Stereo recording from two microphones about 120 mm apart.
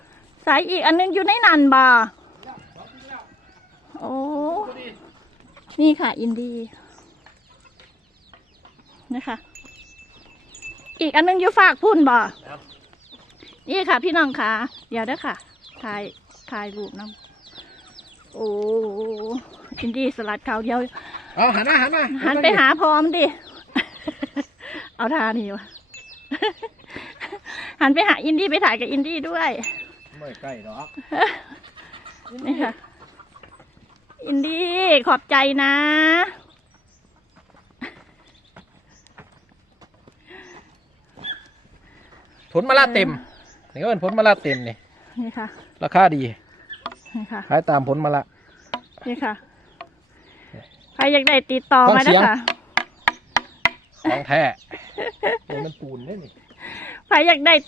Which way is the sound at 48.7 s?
35° left (ahead or behind).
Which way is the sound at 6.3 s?
25° left (ahead or behind).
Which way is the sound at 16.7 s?
40° left (ahead or behind).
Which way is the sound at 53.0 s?
25° left (ahead or behind).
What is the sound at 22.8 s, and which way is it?
Speech, 20° left (ahead or behind).